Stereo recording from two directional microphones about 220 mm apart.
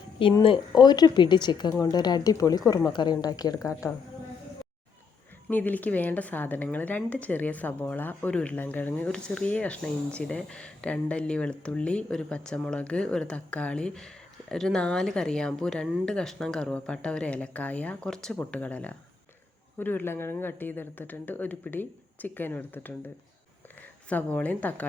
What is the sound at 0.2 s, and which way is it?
A woman's voice, 25° left (ahead or behind).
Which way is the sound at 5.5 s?
10° left (ahead or behind).